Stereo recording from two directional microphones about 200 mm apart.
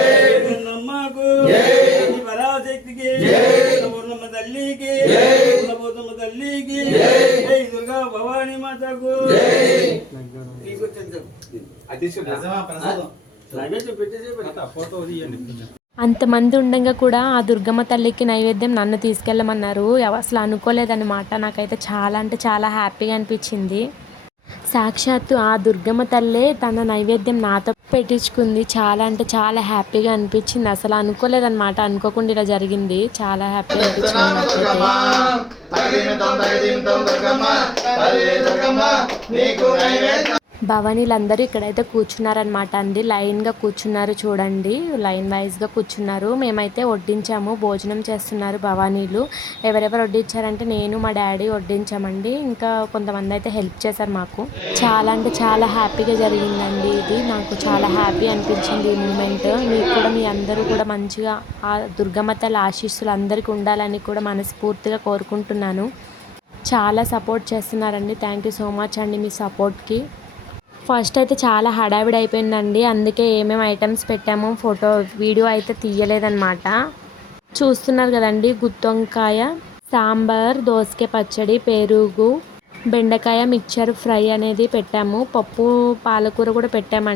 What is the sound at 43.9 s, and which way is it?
A woman's voice, 20° left (ahead or behind).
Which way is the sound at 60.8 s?
20° left (ahead or behind).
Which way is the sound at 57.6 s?
20° left (ahead or behind).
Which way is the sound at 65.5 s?
20° left (ahead or behind).